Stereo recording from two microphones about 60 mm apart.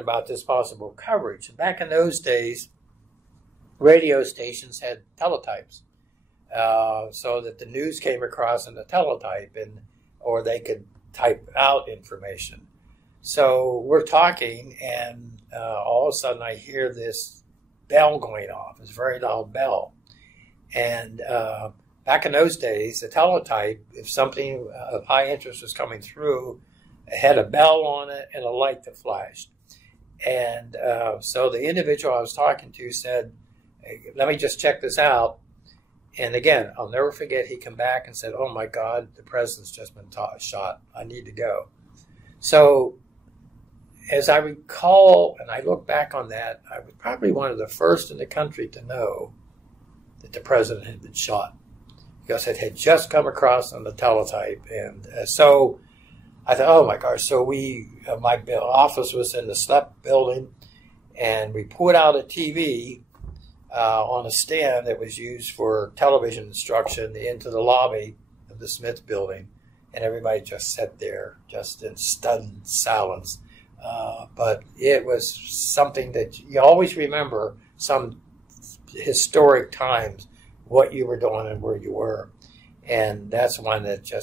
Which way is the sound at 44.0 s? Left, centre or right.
Right.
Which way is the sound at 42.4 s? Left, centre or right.
Right.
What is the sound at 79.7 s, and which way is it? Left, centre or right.
Speech, right.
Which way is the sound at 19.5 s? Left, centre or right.
Right.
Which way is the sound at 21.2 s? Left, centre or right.
Right.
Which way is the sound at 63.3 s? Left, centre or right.
Right.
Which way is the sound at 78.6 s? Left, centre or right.
Right.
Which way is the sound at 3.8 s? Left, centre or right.
Right.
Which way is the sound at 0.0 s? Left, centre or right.
Right.